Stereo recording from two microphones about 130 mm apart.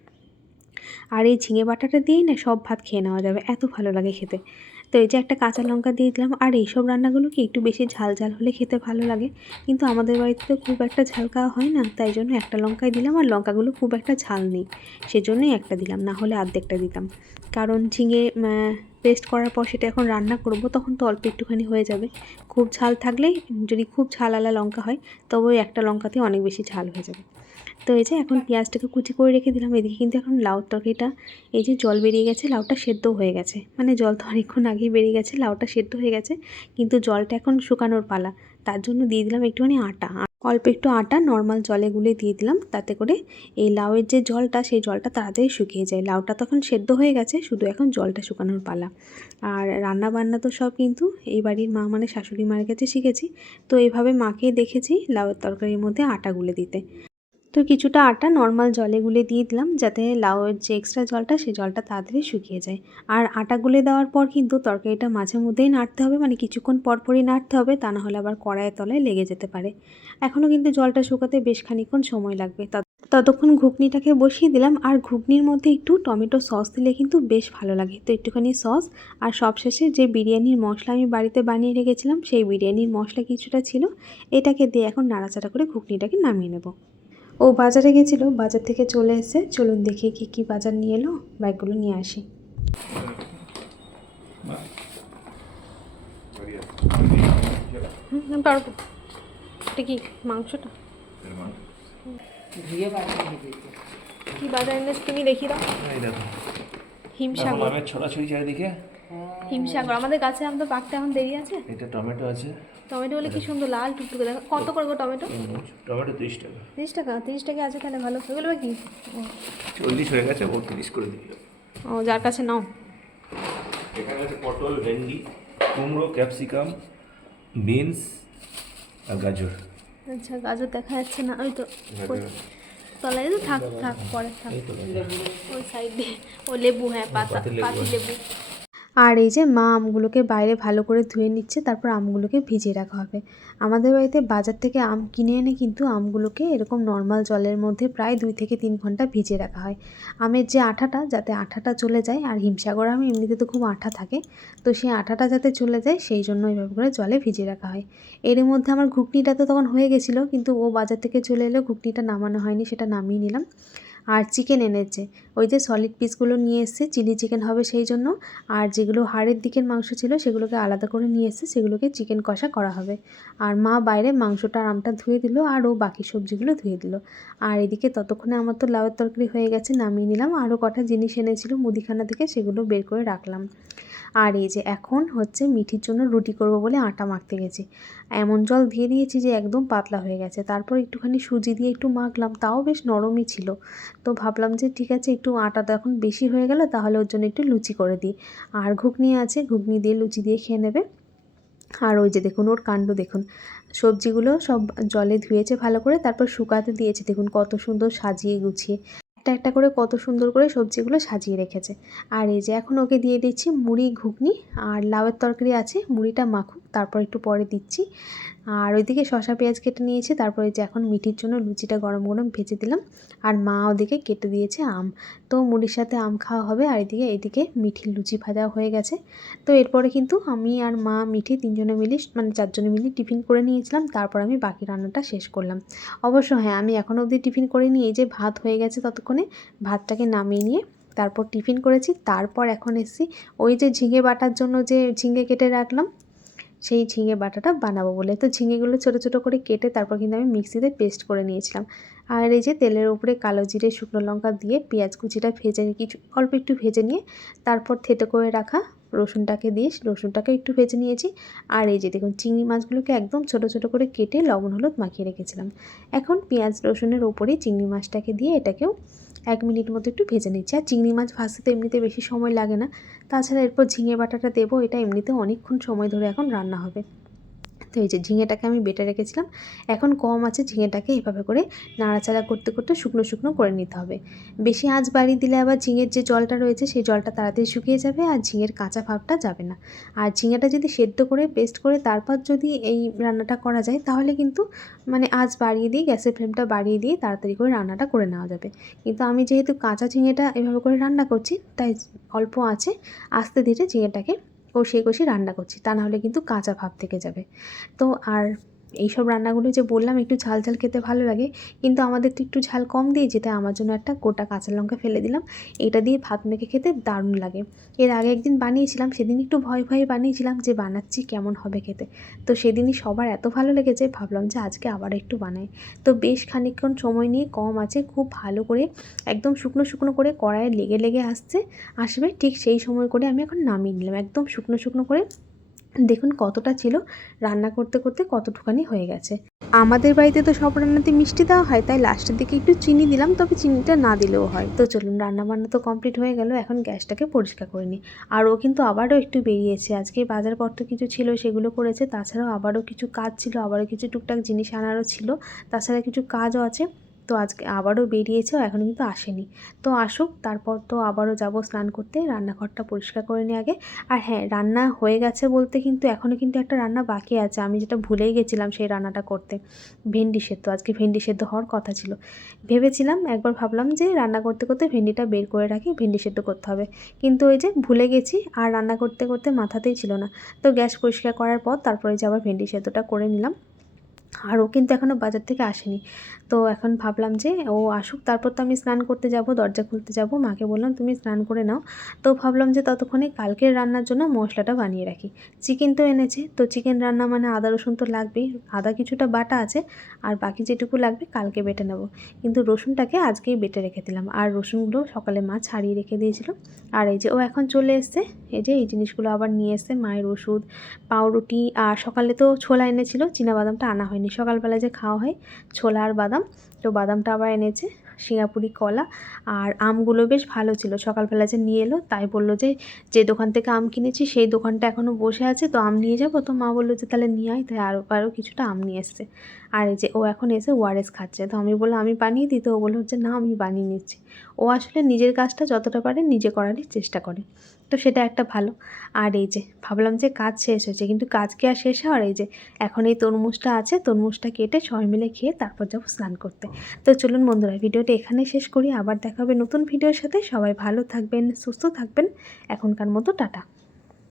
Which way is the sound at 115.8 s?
90° right.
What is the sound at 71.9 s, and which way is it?
A woman's voice, 10° left (ahead or behind).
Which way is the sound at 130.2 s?
25° right (ahead or behind).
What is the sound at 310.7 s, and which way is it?
A woman's voice, 25° left (ahead or behind).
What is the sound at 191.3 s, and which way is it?
Speech, 20° left (ahead or behind).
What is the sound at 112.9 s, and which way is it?
A woman's voice, 15° right (ahead or behind).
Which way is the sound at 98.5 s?
5° left (ahead or behind).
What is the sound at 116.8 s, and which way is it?
Speech, 25° right (ahead or behind).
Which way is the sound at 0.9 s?
15° left (ahead or behind).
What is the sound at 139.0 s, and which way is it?
A woman's voice, 25° left (ahead or behind).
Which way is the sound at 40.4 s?
20° left (ahead or behind).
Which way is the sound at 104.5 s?
10° right (ahead or behind).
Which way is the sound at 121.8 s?
Centre (ahead or behind).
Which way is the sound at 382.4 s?
20° left (ahead or behind).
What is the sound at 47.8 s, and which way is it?
Speech, 15° left (ahead or behind).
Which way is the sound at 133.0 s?
5° right (ahead or behind).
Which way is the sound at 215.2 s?
25° left (ahead or behind).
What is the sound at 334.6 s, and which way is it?
A woman's voice, 15° left (ahead or behind).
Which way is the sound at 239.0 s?
30° left (ahead or behind).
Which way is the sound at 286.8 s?
25° left (ahead or behind).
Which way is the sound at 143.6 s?
25° left (ahead or behind).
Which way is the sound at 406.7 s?
15° left (ahead or behind).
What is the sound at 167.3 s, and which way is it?
A woman's voice, 25° left (ahead or behind).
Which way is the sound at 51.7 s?
10° left (ahead or behind).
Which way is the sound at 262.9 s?
20° left (ahead or behind).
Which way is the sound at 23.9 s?
15° left (ahead or behind).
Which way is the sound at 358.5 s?
15° left (ahead or behind).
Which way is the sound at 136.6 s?
5° right (ahead or behind).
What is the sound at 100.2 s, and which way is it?
A woman's voice, 15° right (ahead or behind).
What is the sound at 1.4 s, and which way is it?
A woman's voice, 15° left (ahead or behind).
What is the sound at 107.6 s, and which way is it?
A man's voice, 55° right (ahead or behind).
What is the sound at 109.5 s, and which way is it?
A woman's voice, 10° right (ahead or behind).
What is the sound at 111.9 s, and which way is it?
Speech, 60° right (ahead or behind).